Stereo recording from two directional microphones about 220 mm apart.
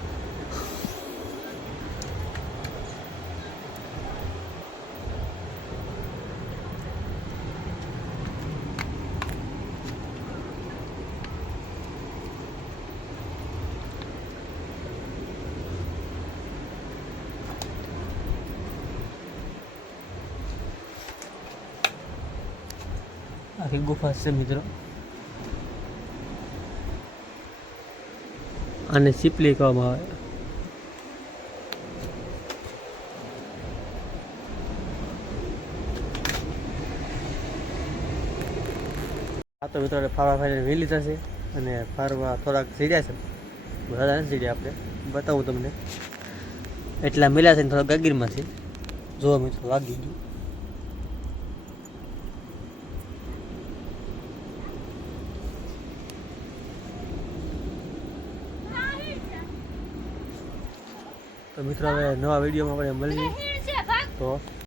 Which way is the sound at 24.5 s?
20° left (ahead or behind).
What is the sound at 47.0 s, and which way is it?
Speech, 10° left (ahead or behind).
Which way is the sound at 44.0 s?
10° right (ahead or behind).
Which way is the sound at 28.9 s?
Centre (ahead or behind).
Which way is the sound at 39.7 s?
15° right (ahead or behind).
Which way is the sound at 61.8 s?
Centre (ahead or behind).